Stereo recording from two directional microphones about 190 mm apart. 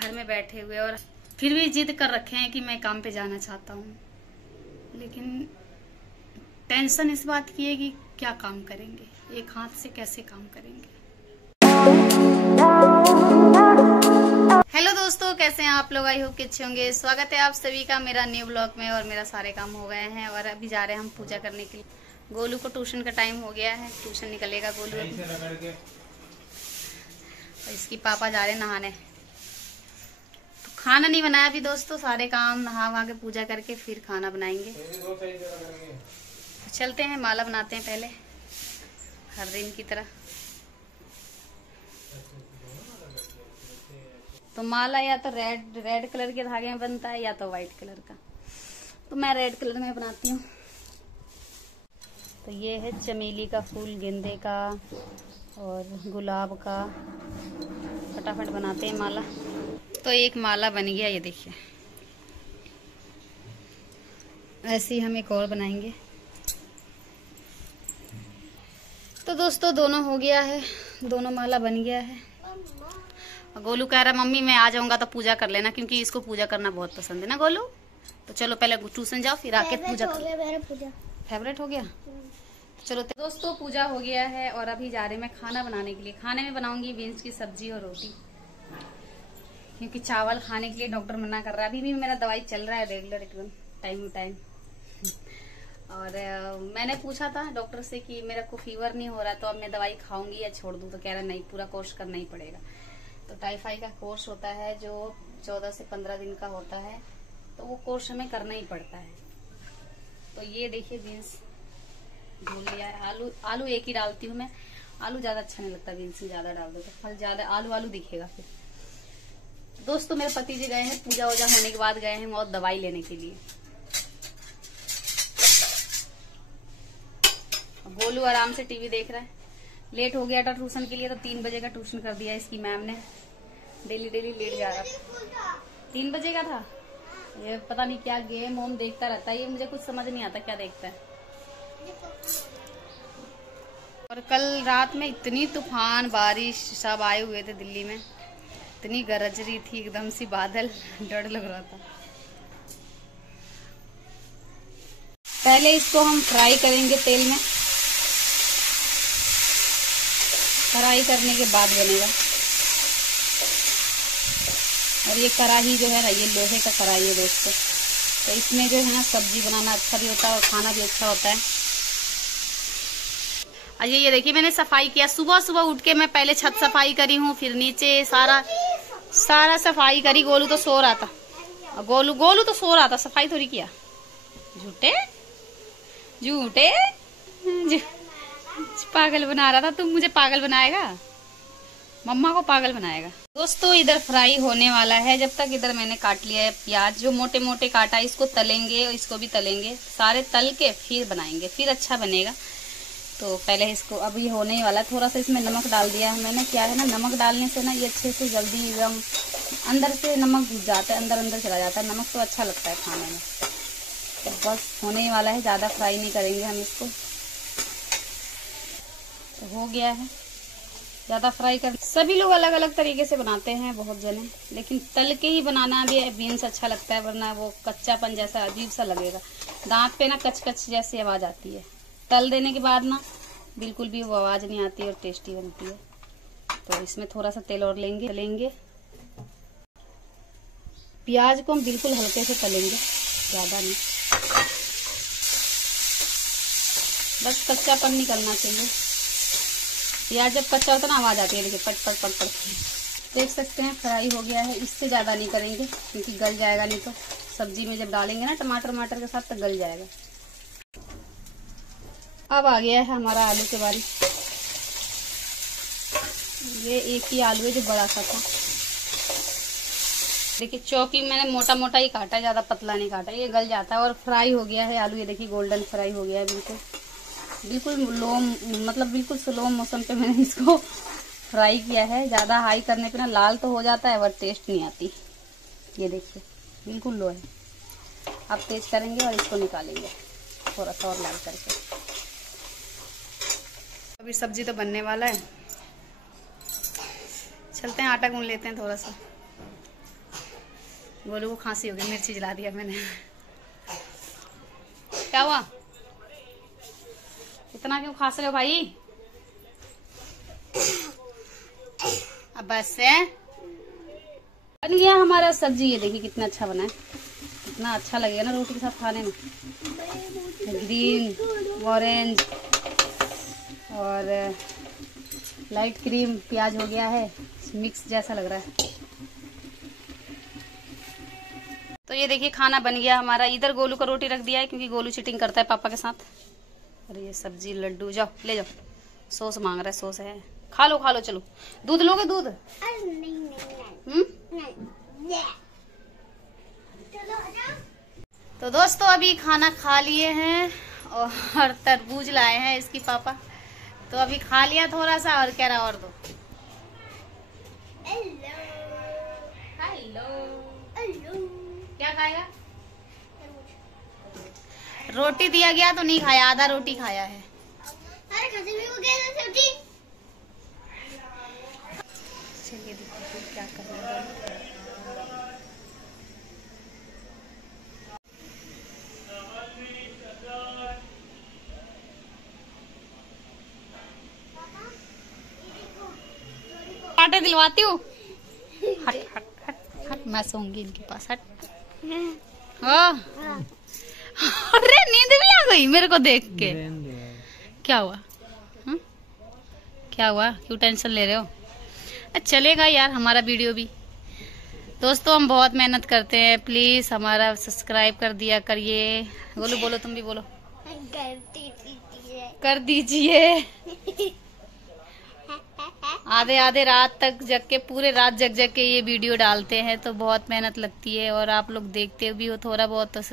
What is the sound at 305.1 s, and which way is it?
A woman's voice, 5° left (ahead or behind).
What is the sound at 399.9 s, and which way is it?
Speech, 5° right (ahead or behind).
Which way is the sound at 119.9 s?
5° right (ahead or behind).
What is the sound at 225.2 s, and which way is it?
Speech, 40° right (ahead or behind).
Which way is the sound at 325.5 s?
15° right (ahead or behind).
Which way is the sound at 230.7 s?
35° right (ahead or behind).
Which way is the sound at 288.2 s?
10° right (ahead or behind).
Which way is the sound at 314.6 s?
10° right (ahead or behind).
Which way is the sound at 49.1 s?
10° left (ahead or behind).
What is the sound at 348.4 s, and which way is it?
A child's voice, 10° left (ahead or behind).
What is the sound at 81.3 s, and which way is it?
A woman's voice, 5° right (ahead or behind).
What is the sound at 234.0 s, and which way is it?
Speech, 35° right (ahead or behind).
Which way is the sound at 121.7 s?
5° left (ahead or behind).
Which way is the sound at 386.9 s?
5° left (ahead or behind).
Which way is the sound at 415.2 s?
Centre (ahead or behind).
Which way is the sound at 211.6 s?
10° right (ahead or behind).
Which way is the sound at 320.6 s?
10° right (ahead or behind).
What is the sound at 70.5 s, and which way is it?
A woman's voice, 5° right (ahead or behind).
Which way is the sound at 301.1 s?
10° left (ahead or behind).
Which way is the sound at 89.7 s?
10° left (ahead or behind).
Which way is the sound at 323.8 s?
10° right (ahead or behind).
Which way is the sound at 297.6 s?
Centre (ahead or behind).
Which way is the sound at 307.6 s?
5° left (ahead or behind).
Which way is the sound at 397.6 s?
Centre (ahead or behind).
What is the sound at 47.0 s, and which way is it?
Speech, 10° left (ahead or behind).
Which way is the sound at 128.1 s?
5° left (ahead or behind).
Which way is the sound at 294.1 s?
5° left (ahead or behind).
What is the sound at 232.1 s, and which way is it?
Speech, 35° right (ahead or behind).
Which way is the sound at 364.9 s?
5° left (ahead or behind).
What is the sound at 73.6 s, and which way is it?
A woman's voice, 5° left (ahead or behind).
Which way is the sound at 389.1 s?
15° left (ahead or behind).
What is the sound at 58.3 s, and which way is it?
A woman's voice, 10° right (ahead or behind).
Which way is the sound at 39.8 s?
Centre (ahead or behind).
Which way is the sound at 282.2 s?
10° right (ahead or behind).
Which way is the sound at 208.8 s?
10° right (ahead or behind).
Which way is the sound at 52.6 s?
10° right (ahead or behind).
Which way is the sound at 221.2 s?
30° right (ahead or behind).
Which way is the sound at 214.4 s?
10° right (ahead or behind).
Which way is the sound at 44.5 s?
Centre (ahead or behind).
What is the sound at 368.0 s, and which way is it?
A child's voice, 70° left (ahead or behind).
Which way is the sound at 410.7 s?
10° left (ahead or behind).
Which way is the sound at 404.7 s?
Centre (ahead or behind).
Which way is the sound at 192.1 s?
5° left (ahead or behind).